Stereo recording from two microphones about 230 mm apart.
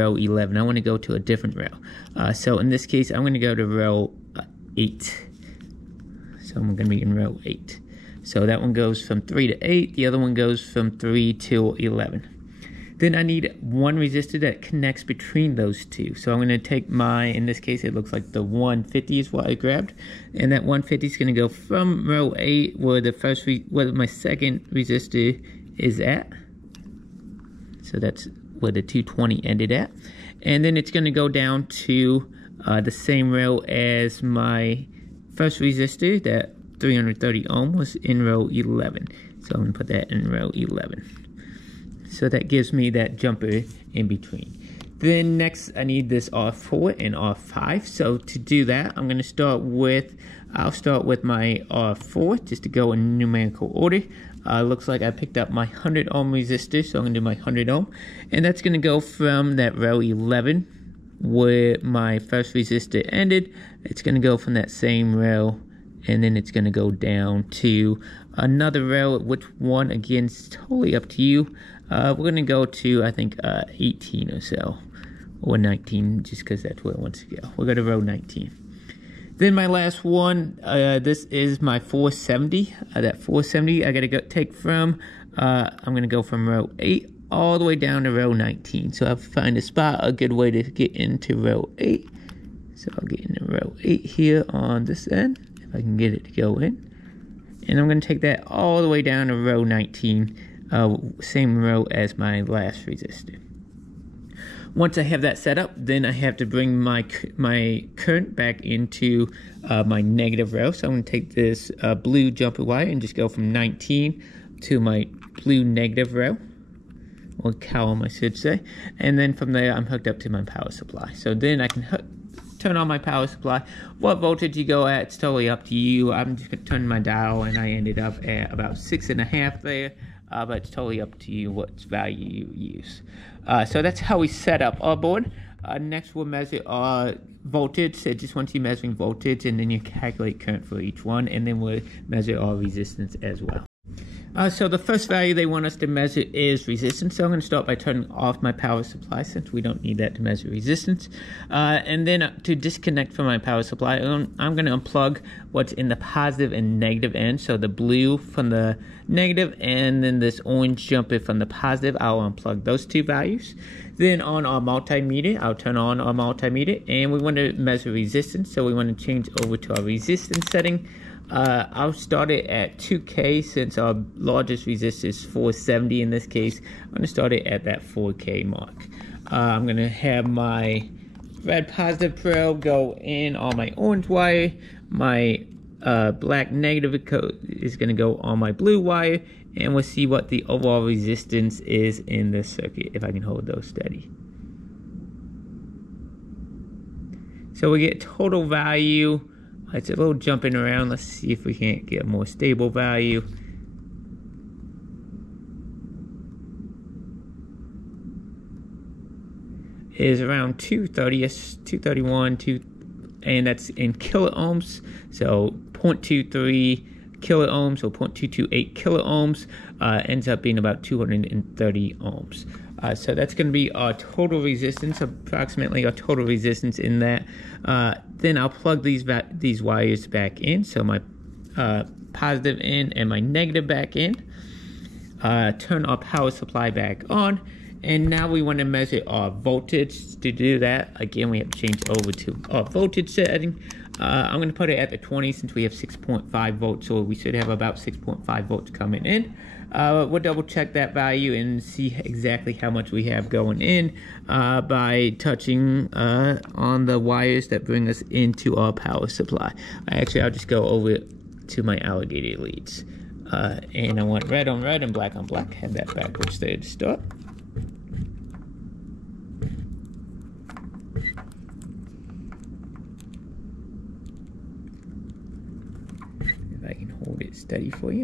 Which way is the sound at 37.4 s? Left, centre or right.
Left.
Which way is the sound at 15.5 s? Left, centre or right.
Centre.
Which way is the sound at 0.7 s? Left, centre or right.
Left.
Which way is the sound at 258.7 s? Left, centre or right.
Centre.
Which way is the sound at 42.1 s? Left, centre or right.
Left.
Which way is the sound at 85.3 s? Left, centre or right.
Left.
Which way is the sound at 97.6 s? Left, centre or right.
Left.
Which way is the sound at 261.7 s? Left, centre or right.
Left.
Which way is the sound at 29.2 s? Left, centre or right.
Left.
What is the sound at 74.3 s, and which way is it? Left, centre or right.
Speech, left.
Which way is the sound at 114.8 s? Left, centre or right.
Left.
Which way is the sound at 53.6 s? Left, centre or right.
Centre.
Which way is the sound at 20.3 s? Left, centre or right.
Left.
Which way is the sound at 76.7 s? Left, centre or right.
Centre.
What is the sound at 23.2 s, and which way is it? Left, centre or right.
Speech, left.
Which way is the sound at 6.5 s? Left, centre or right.
Centre.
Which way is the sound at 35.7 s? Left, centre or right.
Left.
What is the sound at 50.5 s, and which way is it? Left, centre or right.
Speech, left.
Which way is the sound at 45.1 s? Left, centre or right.
Centre.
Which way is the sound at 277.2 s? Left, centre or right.
Left.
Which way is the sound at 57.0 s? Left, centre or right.
Left.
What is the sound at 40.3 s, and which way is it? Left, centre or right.
Speech, left.